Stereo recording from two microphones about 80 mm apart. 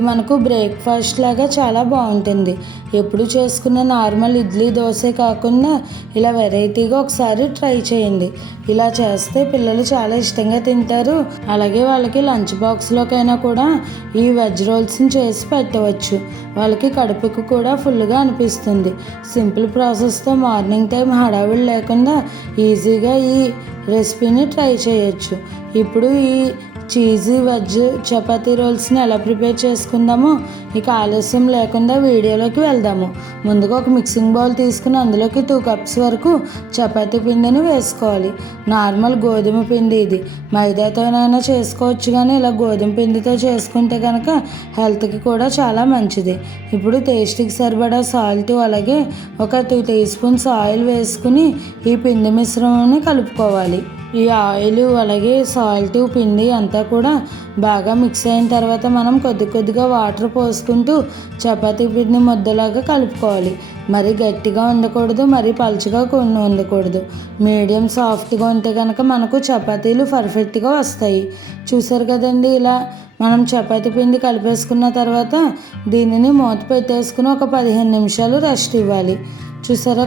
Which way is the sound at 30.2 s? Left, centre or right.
Right.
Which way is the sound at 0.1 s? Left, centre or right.
Right.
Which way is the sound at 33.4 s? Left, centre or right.
Right.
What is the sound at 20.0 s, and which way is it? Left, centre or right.
Music, right.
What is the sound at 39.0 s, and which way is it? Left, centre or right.
Speech, right.